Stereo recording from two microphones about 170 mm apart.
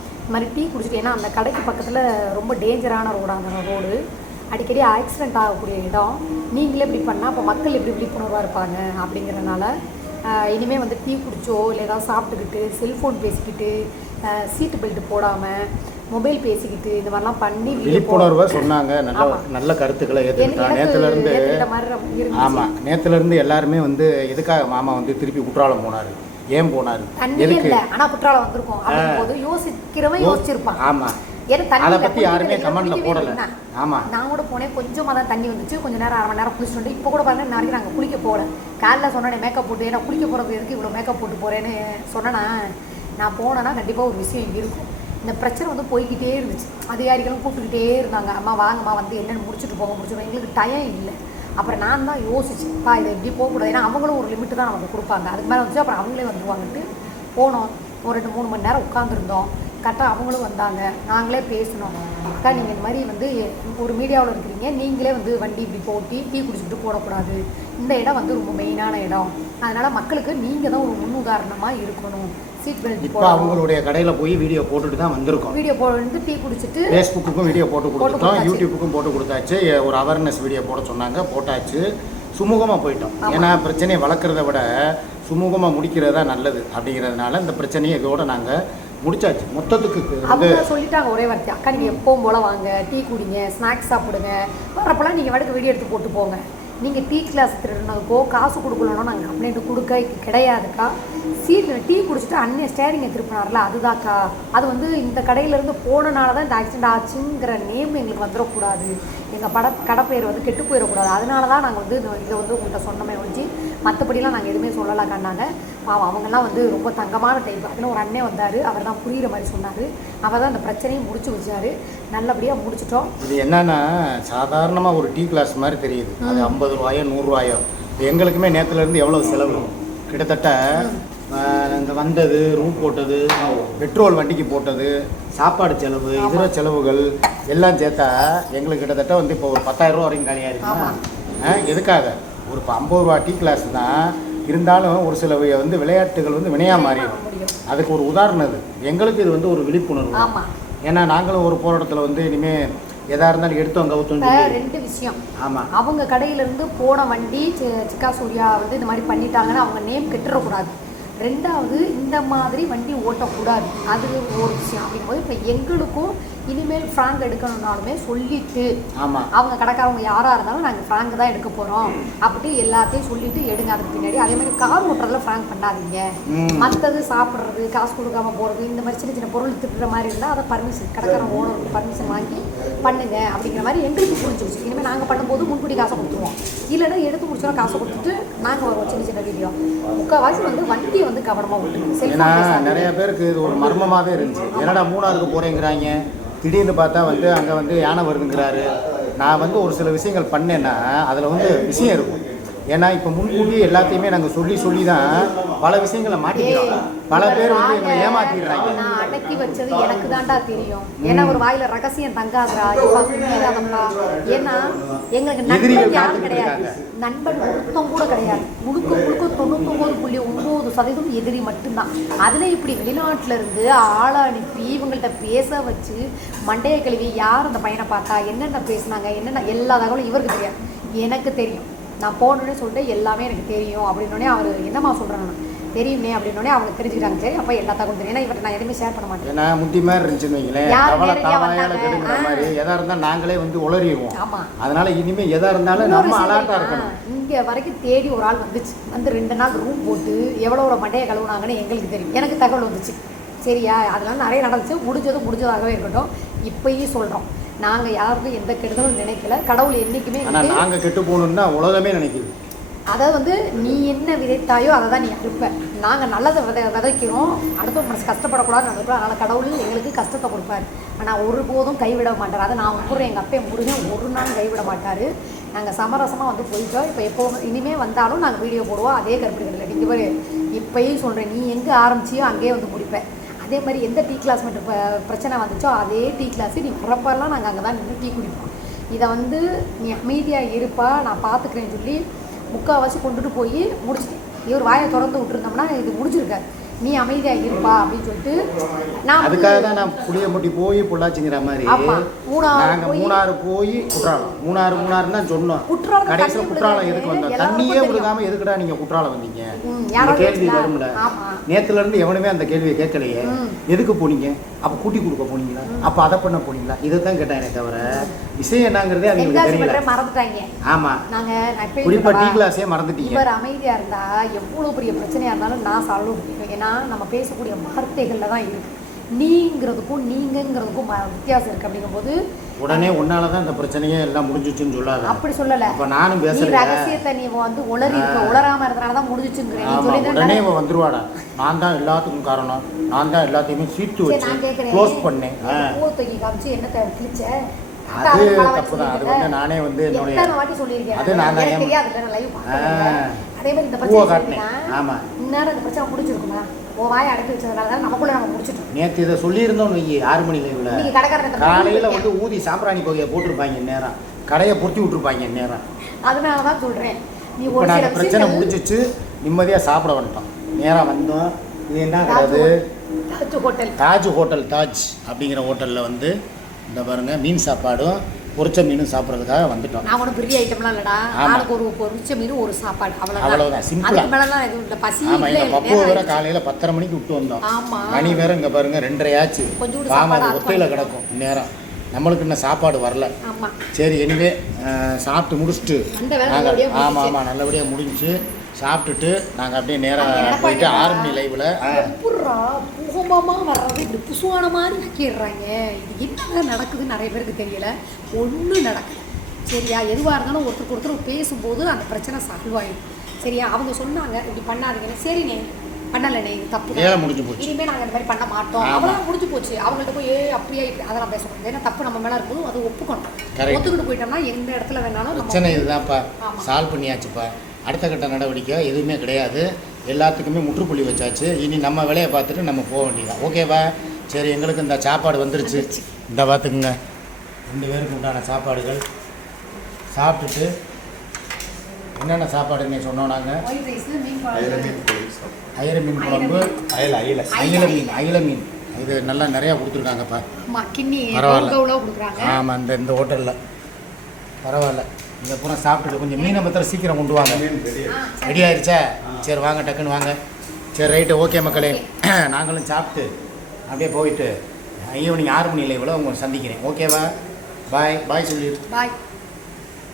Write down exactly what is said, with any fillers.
இது மாதிரி டீ குடிச்சிட்டு, ஏன்னா அந்த கடைக்கு பக்கத்தில் ரொம்ப டேஞ்சரான ரோடு, அந்த ரோடு அடிக்கடி ஆக்சிடெண்ட் ஆகக்கூடிய இடம். நீங்களே இப்படி பண்ணால் அப்போ மக்கள் எப்படி விழிப்புணர்வாக இருப்பாங்க அப்படிங்கிறனால இனிமேல் வந்து டீ குடிச்சோ இல்லை ஏதாவது சாப்பிட்டுக்கிட்டு செல்ஃபோன் பேசிக்கிட்டு சீட்டு பெல்ட் போடாமல் மொபைல் பேசிக்கிட்டு இந்த மாதிரிலாம் பண்ணி விழிப்புணர்வை சொன்னாங்க. நல்ல நல்ல கருத்துக்களை ஏற்றுக்கிட்டாங்க. நேற்றுலேருந்து ஆமாம் நேற்றுலேருந்து எல்லாருமே வந்து எதுக்காக மாமா வந்து திருப்பி குற்றாலம் போனார், ஏன் போனார், எதுக்கு? ஆனால் குற்றாலம் வந்திருக்கோம் அப்படிங்கும்போது யோசிக்கிறவன் யோசிச்சிருப்பான். ஆமாம், அதை பற்றி யாருமே கமெண்ட்ல போடலை. ஆமாம், நான் கூட போனேன், கொஞ்சமாக தான் தண்ணி வந்துச்சு, கொஞ்சம் நேரம் அரை மணி நேரம் குளிச்சுட்டு வந்து இப்போ கூட பாருங்க நாளைக்கு நாங்கள் குளிக்க போகல. காலையில் சொன்னேன் மேக்கப் போட்டு, ஏன்னா குளிக்க போகிறது எதுக்கு இவ்வளோ மேக்கப் போட்டு போகிறேன்னு சொன்னேன்னா, நான் போனேன்னா கண்டிப்பாக ஒரு விஷயம் இருக்கும். இந்த பிரச்சனை வந்து போய்கிட்டே இருந்துச்சு, அதிகாரிகளும் கூப்பிட்டுக்கிட்டே இருந்தாங்க, அம்மா வாங்கம்மா வந்து என்னென்னு முடிச்சுட்டு போக முடிச்சுட்டு எங்களுக்கு டைம் இல்லை. அப்புறம் நான் தான் யோசிச்சுப்பா இதை எப்படி போகக்கூடாது, ஏன்னா அவங்களும் ஒரு லிமிட்டு தான் நமக்கு கொடுப்பாங்க, அதுக்கு மேலே வந்துச்சு. அப்புறம் அவங்களே வந்துருவாங்கன்ட்டு போனோம். ஒரு ரெண்டு மூணு மணி நேரம் உட்காந்துருந்தோம். கரெக்டாக அவங்களும் வந்தாங்க, நாங்களே பேசினோம். அக்கா நீங்கள் இந்த மாதிரி வந்து ஒரு மீடியாவில் இருக்கிறீங்க, நீங்களே வந்து வண்டி இப்படி போட்டி டீ குடிச்சிக்கிட்டு போடக்கூடாது, இந்த இடம் வந்து ரொம்ப மெயினான இடம், அதனால் மக்களுக்கு நீங்கள் தான் ஒரு முன்னுதாரணமாக இருக்கணும், சீட் பெல்ட் இப்போ அவங்களுடைய கடையில் போய் வீடியோ போட்டுட்டு தான் வந்திருக்கோம். வீடியோ போட்டு டீ குடிச்சிட்டு ஃபேஸ்புக்குக்கும் வீடியோ போட்டு கொடுத்துட்டோம், யூடியூப்புக்கும் போட்டு கொடுத்தாச்சு, ஒரு அவேர்னஸ் வீடியோ போட சொன்னாங்க, போட்டாச்சு, சுமூகமாக போயிட்டோம். ஏன்னா பிரச்சனையை வளர்க்குறத விட சுமூகமாக முடிக்கிறது தான் நல்லது அப்படிங்கிறதுனால இந்த பிரச்சனையை இதோட நாங்கள் முடிச்சாச்சு. மொத்தத்துக்கு அவங்க சொல்லிட்டாங்க ஒரே வார்த்தை, அக்கா நீங்கள் எப்பவும் போல வாங்க, டீ குடிங்க, ஸ்நாக்ஸ் சாப்பிடுங்க, வரப்பெல்லாம் நீங்கள் வடக்கு வீடியோ எடுத்து போட்டு போங்க, நீங்கள் டீ கிளாஸ் திருடுனதுக்கோ காசு கொடுக்கலன்னா நாங்கள் கம்ப்ளைண்ட்டு கொடுக்க கிடையாதுக்கா. சீட்டில் டீ குடிச்சிட்டு அன்னைய ஸ்டேரிங்கை திருப்பினார்ல அதுதான்க்கா, அது வந்து இந்த கடையிலேருந்து போனனால தான் இந்த ஆக்சிடென்ட் ஆச்சுங்கிற நேம் எங்களுக்கு வந்துடக்கூடாது, எங்கள் பட கடை பேர் வந்து கெட்டு போயிடக்கூடாது, அதனால தான் நாங்கள் வந்து இதை வந்து உங்கள்கிட்ட சொன்னமே ஒழிச்சு மற்றபடிலாம் நாங்கள் எதுவுமே சொல்லலாக்காண்டாங்க. பாவம் அவங்கெல்லாம் வந்து ரொம்ப தங்கமான டைப். அதுன்னு ஒரு அண்ணே வந்தார், அவர் தான் புரிகிற மாதிரி சொன்னார், அவர் தான் அந்த பிரச்சனையும் முடிச்சு வச்சார், நல்லபடியாக முடிச்சிட்டோம். இது என்னென்னா சாதாரணமாக ஒரு டீ கிளாஸ் மாதிரி தெரியுது, அது ஐம்பது ரூபாயோ நூறுரூவாயோ, எங்களுக்குமே நேற்றுலேருந்து எவ்வளோ செலவு, கிட்டத்தட்ட இந்த வந்தது, ரூம் போட்டது, பெட்ரோல் வண்டிக்கு போட்டது, சாப்பாடு செலவு, இதர செலவுகள் எல்லாம் சேர்த்தா எங்களுக்கு கிட்டத்தட்ட வந்து இப்போ ஒரு பத்தாயிரம் ரூபா வரைக்கும் காலியாக இருக்குமா? எதுக்காக? ஒரு இப்போ ஐம்பது ரூபா டீ கிளாஸ் தான் இருந்தாலும் ஒரு சில வந்து விளையாட்டுகள் வந்து வினையாக மாறிடும். அதுக்கு ஒரு உதாரணம் இது. எங்களுக்கு இது வந்து ஒரு விழிப்புணர்வு. ஏன்னா நாங்களும் ஒரு போராட்டத்தில் வந்து இனிமேல் எதாக இருந்தாலும் எடுத்தவங்க கவுத்தோம். ரெண்டு விஷயம். ஆமாம், அவங்க கடையிலேருந்து போன வண்டி சிக்கா சூர்யா வந்து இந்த மாதிரி பண்ணிட்டாங்கன்னு அவங்க நேம் கெட்டுறக்கூடாது. ரெண்டாவது இந்த மாதிரி வண்டி ஓட்டக்கூடாது, அது ஒரு விஷயம். அப்படிங்கும்போது இப்போ எங்களுக்கும் இனிமேல் ஃப்ராங்க் எடுக்கணுன்னாலுமே சொல்லிட்டு, ஆமாம் அவங்க கடைக்காரவங்க யாராக இருந்தாலும் நாங்கள் ஃப்ராங்க் தான் எடுக்க போகிறோம் அப்படி எல்லாத்தையும் சொல்லிட்டு எடுங்க. அதுக்கு பின்னாடி அதே மாதிரி கார் ஓட்டுறதுல ஃப்ராங்க் பண்ணாதீங்க, மற்றது சாப்பிட்றது, காசு கொடுக்காம போகிறது, இந்த மாதிரி சின்ன சின்ன பொருள் திட்டுற மாதிரி இருந்தால் அதை பர்மிஷன் கடைக்காரன் ஓனருக்கு பர்மிஷன் வாங்கி பண்ணுங்க அப்படிங்கிற மாதிரி எங்களுக்கு புரிஞ்சிருச்சு. இனிமேல் நாங்கள் பண்ணும்போது முன்கூட்டி காசை கொடுத்துருவோம், இல்லைன்னா எடுத்து முடிச்சோம் காசை கொடுத்துட்டு நாங்கள் வருவோம் சின்ன சின்ன வீடியோ. முக்கால்வாசி வந்து வண்டியை வந்து கவனமாக விட்டுருங்க. ஏன்னா நிறைய பேருக்கு இது ஒரு மர்மமாகவே இருந்துச்சு, என்னடா மூணாருக்கு போகிறேங்கிறாங்க, திடீர்னு பார்த்தா வந்து அங்கே வந்து யானை வருதுங்கிறாரு. நான் வந்து ஒரு சில விஷயங்கள் பண்ணேன்னா அதில் வந்து விஷயம் இருக்கும். ஏன்னா இப்போ முன்கூட்டி எல்லாத்தையுமே நாங்கள் சொல்லி சொல்லி தான் பல விஷயங்களை மாட்டிக்கிறோம். பல பேர் வந்து எங்களை ஏமாத்திடுறாங்க. நான் அடக்கி வச்சது எனக்கு தான்டா தெரியும், ஏன்னா ஒரு வாயில ரகசியம் தங்காதுரா. ஏன்னா எங்களுக்கு நண்பன் யாரும் கிடையாது, நண்பன் ஒருத்தம் கூட கிடையாது. முழுக்க முழுக்க தொண்ணூத்தொம்பது புள்ளி ஒன்பது சதவீதம் எதிரி மட்டும்தான். அதில் இப்படி வெளிநாட்டில் இருந்து ஆளை அனுப்பி இவங்கள்ட்ட பேச வச்சு மண்டைய கழுவி யார் அந்த பையனை பார்த்தா, என்னென்ன பேசினாங்க, என்னென்ன எல்லா தகவலும் இவருக்கு தெரியாது, எனக்கு தெரியும். நான் போனோடனே சொல்லிட்டு எல்லாமே எனக்கு தெரியும் அப்படின்னோடனே அவர் என்னம்மா சொல்கிறேன் தெரியுமே அப்படின்னோடனே அவங்க தெரிஞ்சுக்கிறாங்க. சரி அப்போ எல்லா தகவலும் தெரியும், ஏன்னா இவர்கிட்ட நான் எதுவுமே ஷேர் பண்ண மாட்டேன். ஏன்னா முட்டி மாதிரி இருந்துச்சுன்னு வைங்களேன், மாதிரி எதாக இருந்தாலும் நாங்களே வந்து உளறிடுவோம். ஆமாம், அதனால இனிமேல் எதாக இருந்தாலும் நம்ம அலர்ட்டாக இருக்கணும். இங்கே வரைக்கும் தேடி ஒரு ஆள் வந்துச்சு, வந்து ரெண்டு நாள் ரூம் போட்டு எவ்வளோ ஒரு மண்டையை கழுவுனாங்கன்னு எங்களுக்கு தெரியும், எனக்கு தகவல் வந்துச்சு. சரியா? அதெல்லாம் நிறைய நடந்துச்சு, முடிஞ்சதும் முடிஞ்சதாகவே இருக்கட்டும். இப்போயும் சொல்கிறோம், நாங்கள் யாருக்கும் எந்த கெடுதலும் நினைக்கல. கடவுள் என்றைக்குமே நாங்கள் கெட்டு போகணுன்னா உலகமே நினைக்குது. அதை வந்து நீ என்ன விதைத்தாயோ அதை தான் நீ அறுப்ப. நாங்கள் நல்லதை விதை விதைக்கிறோம், அடுத்த மனசு கஷ்டப்படக்கூடாதுன்னு நினைக்கிறோம். அதனால் கடவுள் எங்களுக்கு கஷ்டத்தை கொடுப்பார், ஆனால் ஒருபோதும் கைவிட மாட்டார். அதை நான் கூறுறேன், எங்கள் அப்பே முருகன் ஒரு நாள் கைவிட மாட்டார். நாங்கள் சமரசமாக வந்து போயிட்டோம். இப்போ எப்போவும் இனிமேல் வந்தாலும் நாங்கள் வீடியோ போடுவோம். அதே கருப்படி கடையில் இங்கே பாரு, இப்போயும் சொல்கிறேன், நீ எங்கே ஆரம்பிச்சியோ அங்கேயே வந்து முடிப்பேன். அதே மாதிரி எந்த டீ கிளாஸ் மட்டும் பிரச்சனை வந்துச்சோ அதே டீ கிளாஸு நீ வரப்பெல்லாம் நாங்கள் அங்கே தான் நின்று டீ குடிப்போம். இதை வந்து நீ அமைதியாக இருப்பா, நான் பார்த்துக்கிறேன்னு சொல்லி முக்கால்வாசி கொண்டுட்டு போய் முடிச்சிட்டேன். இவர் வாயை திறந்து விட்டுருந்தோம்னா இது முடிச்சிருக்காரு. நீ அமைதியாக இருப்பா அப்படின்னு சொல்லிட்டு நான் அதுக்காக தான் நான் புளியம்பட்டி போய் பொள்ளாச்சிங்கிற மாதிரி நாங்கள் மூணாறு போய் குற்றாலம் மூணாறு மூணாறுன்னு தான் சொன்னோம். கடைசியில் குற்றாலம் எதுக்கு வந்தோம்? தண்ணியே விழுகாமல் எதுக்குடா நீங்கள் குற்றாலம் வந்தீங்க? கேள்வி வரும்ல. நேற்றுலேருந்து எவனுமே அந்த கேள்வியை கேட்கலையே. எதுக்கு போனீங்க? அப்போ கூட்டி கொடுக்க போனீங்களா? அப்போ அதை பண்ண போனீங்களா? இதை தான் கேட்டானே தவிர விஷயம் என்னங்கிறதே அவங்களுக்கு தெரியல. மறந்துட்டாங்க. ஆமாம், நாங்கள் குறிப்பாக டீ கிளாஸே மறந்துட்டீங்க. இவர் அமைதியாக இருந்தால் எவ்வளோ பெரிய பிரச்சனையாக இருந்தாலும் நான் சால்வ் பண்ணிப்பேன். ஏன்னா நம்ம பேசக்கூடிய வார்த்தைகளில் தான் இருக்குது. நீங்கிறதுக்கும் நீங்கிறதுக்கும் வித்தியாசம் இருக்குது. அப்படிங்கும்போது உடனே உன்னால தான் இந்த பிரச்சனையே எல்லாம் முடிஞ்சிச்சுன்னு சொல்லாத. அப்படி சொல்லலை. இப்போ நானும் பேசுகிறேன், ரகசியத்தை நீ வந்து உளறி இருக்க, உளராமல் இருந்தனால தான் முடிஞ்சிச்சுங்கிறேன். உடனே இவன் வந்துருவாடா, நான் தான் எல்லாத்துக்கும் காரணம், நான் தான் எல்லாத்தையுமே சீட்டு வச்சு க்ளோஸ் பண்ணேன். பூ தூக்கி காமிச்சு என்ன கிழிச்ச அது தப்பு தான். அது வந்து நானே வந்து என்னுடைய வாட்டி சொல்லியிருக்கேன். அது நான் தான் அதே மாதிரி இந்த பிரச்சனை காட்டினேன். ஆமாம், இந்நேரம் இந்த பிரச்சனை முடிச்சிருக்குமா? ஓ வாயை அடக்கி வச்சதுனால தான் நமக்குள்ள நம்ம முடிச்சிட்டோம். நேற்று இதை சொல்லியிருந்தோம் வையி, ஆறு மணி லைவில் காலையில் வந்து ஊதி சாம்பிராணி கோகையை போட்டிருப்பாங்க, நேரம் கடையை பொருத்தி விட்டுருப்பாங்க நேரம். அதனால தான் சொல்கிறேன், நீ ஒரு நாங்கள் பிரச்சனை முடிச்சிச்சு நிம்மதியாக சாப்பிட வந்துட்டோம். நேராக வந்தோம். இது என்ன கிடையாது, தாஜ் ஹோட்டல். தாஜ் ஹோட்டல் தாஜ் அப்படிங்கிற ஹோட்டலில் வந்து இந்த பாருங்கள் மீன் சாப்பாடும் பொரிச்ச மீனும் சாப்பிட்றதுக்காக வந்துட்டோம். நான் ஒன்றும் பெரிய ஐட்டம்லாம் இல்லைடா, நாளைக்கு ஒரு பொரிச்ச மீனும் ஒரு சாப்பாடு, அவ்வளோ அவ்வளோதான், சிம்பிளாக. மேலாம் எதுவும் இல்லை, பசி. ஆமாம், எங்கள் பப்பு வேறு காலையில் பத்தரை மணிக்கு விட்டு வந்தோம். ஆமாம், மணி வேறு இங்கே பாருங்கள் ரெண்டரை ஆச்சு. கொஞ்சம் சாப்பாடு ஒத்தையில் கிடக்கும் நேரம், நம்மளுக்கு இன்னும் சாப்பாடு வரல. ஆமாம், சரி எனிவே சாப்பிட்டு முடிச்சுட்டு நாங்கள் ஆமாம் ஆமாம் நல்லபடியாக முடிஞ்சு சாப்பிட்டுட்டு நாங்கள் அப்படியே நேராக போயிட்டு ஆறு மணி லைவில் புறா புகமாக வர்றது இப்படி புசுவான மாதிரி ஆக்கிடுறாங்க. இது என்ன நடக்குதுன்னு நிறைய பேருக்கு தெரியல. ஒன்றும் நடக்குது சரியா? எதுவாக இருந்தாலும் ஒருத்தருக்கு ஒருத்தர் பேசும்போது அந்த பிரச்சனை சால்வ் ஆகிடும் சரியா? அவங்க சொன்னாங்க இப்படி பண்ணாதீங்கன்னு, சரிண்ணே பண்ணலைண்ணே இது தப்பு, முடிஞ்சு போச்சு, இனிமேல் நாங்கள் இந்த மாதிரி பண்ண மாட்டோம், அவ்வளோ முடிஞ்சு போச்சு. அவங்கள்ட்ட போய் ஏ அப்படியே அதெல்லாம் பேசக்கூடாது. ஏன்னா தப்பு நம்ம மேலே இருக்கும்போது அது ஒப்புக்கணும். ஒத்துக்கிட்டு போயிட்டோம்னா எந்த இடத்துல வேணாலும் பிரச்சனை இதுதான்ப்பா சால்வ் பண்ணியாச்சுப்பா. அடுத்த கட்ட நடவடிக்கை எதுவுமே கிடையாது, எல்லாத்துக்குமே முற்றுப்புள்ளி வச்சாச்சு. இனி நம்ம வேலையை பார்த்துட்டு நம்ம போக வேண்டியதான். ஓகேவா? சரி, எங்களுக்கு இந்த சாப்பாடு வந்துருச்சு. இந்த பார்த்துக்குங்க, ரெண்டு பேருக்கு உண்டான சாப்பாடுகள் சாப்பிட்டுட்டு என்னென்ன சாப்பாடுங்க சொன்னோம் நாங்கள். அயில மீன் குழம்பு, அயில அயில அயில மீன் அயில மீன் இது நல்லா நிறையா கொடுத்துருக்காங்கப்பா. பரவாயில்ல. ஆமாம், இந்த இந்த ஹோட்டலில் பரவாயில்ல. இதை பூரா சாப்பிட்டுட்டு கொஞ்சம் மீனை பத்திரம் சீக்கிரம் கொண்டு வாங்க. ரெடி ஆயிடுச்சா? சரி வாங்க, டக்குன்னு வாங்க. சரி ரைட்டு, ஓகே மக்களே, நாங்களும் சாப்பிட்டு அப்படியே போயிட்டு ஈவினிங் ஆறு மணி லைவில் உங்களை சந்திக்கிறேன். ஓகேவா? பாய் பாய் சொல்லி பாய்.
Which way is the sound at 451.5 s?
55° left (ahead or behind).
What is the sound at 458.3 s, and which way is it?
A man's voice, centre (ahead or behind).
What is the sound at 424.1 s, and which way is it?
A woman's voice, 25° left (ahead or behind).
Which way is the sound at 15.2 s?
15° left (ahead or behind).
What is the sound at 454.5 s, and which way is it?
A man's voice, 25° right (ahead or behind).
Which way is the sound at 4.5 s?
15° left (ahead or behind).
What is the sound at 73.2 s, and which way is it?
Speech, 10° right (ahead or behind).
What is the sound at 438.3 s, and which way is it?
Speech, 30° right (ahead or behind).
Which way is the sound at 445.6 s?
25° right (ahead or behind).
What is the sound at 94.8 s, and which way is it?
A woman's voice, 15° left (ahead or behind).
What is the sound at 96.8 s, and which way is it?
A woman's voice, 15° left (ahead or behind).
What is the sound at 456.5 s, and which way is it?
A man's voice, 10° right (ahead or behind).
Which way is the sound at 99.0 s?
15° left (ahead or behind).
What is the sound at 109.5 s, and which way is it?
A woman's voice, 10° left (ahead or behind).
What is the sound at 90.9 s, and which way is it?
A woman's voice, 15° left (ahead or behind).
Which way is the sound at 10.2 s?
15° left (ahead or behind).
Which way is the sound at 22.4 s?
5° right (ahead or behind).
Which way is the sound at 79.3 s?
5° right (ahead or behind).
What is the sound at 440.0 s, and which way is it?
Speech, 25° right (ahead or behind).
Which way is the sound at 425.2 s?
Centre (ahead or behind).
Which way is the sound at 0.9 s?
15° left (ahead or behind).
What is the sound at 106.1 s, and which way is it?
A woman's voice, 15° left (ahead or behind).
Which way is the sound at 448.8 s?
15° right (ahead or behind).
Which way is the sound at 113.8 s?
15° left (ahead or behind).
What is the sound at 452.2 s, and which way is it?
A man's voice, 10° right (ahead or behind).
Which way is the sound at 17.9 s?
5° right (ahead or behind).